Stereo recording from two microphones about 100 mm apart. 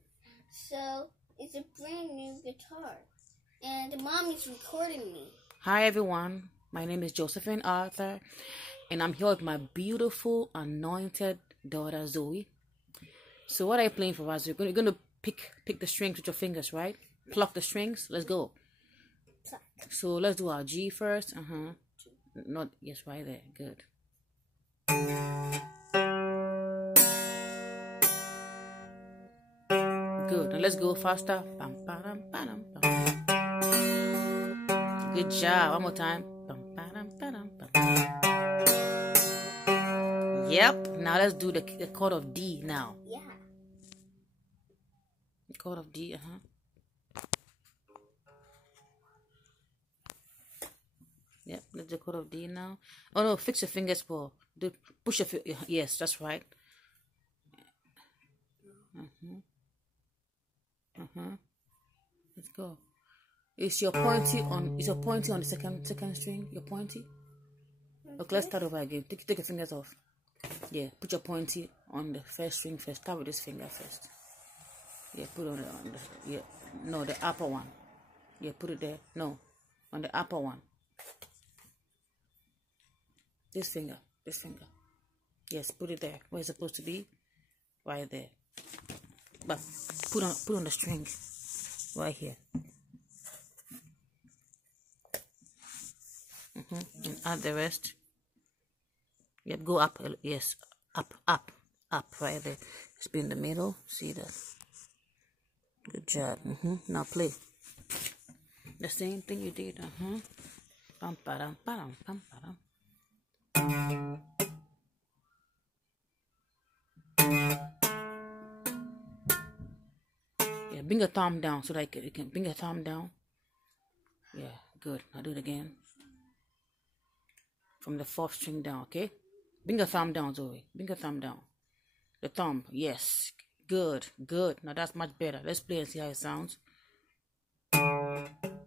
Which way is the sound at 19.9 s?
15° right (ahead or behind).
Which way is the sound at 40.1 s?
10° right (ahead or behind).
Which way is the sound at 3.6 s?
45° right (ahead or behind).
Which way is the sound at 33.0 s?
Centre (ahead or behind).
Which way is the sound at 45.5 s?
Centre (ahead or behind).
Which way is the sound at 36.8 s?
Centre (ahead or behind).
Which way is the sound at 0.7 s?
50° right (ahead or behind).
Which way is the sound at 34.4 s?
30° right (ahead or behind).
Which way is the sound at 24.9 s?
20° right (ahead or behind).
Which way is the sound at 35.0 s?
5° right (ahead or behind).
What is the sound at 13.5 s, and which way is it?
Speech, 15° right (ahead or behind).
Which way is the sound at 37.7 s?
25° right (ahead or behind).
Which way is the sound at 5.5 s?
10° right (ahead or behind).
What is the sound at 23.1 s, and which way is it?
Speech, 10° right (ahead or behind).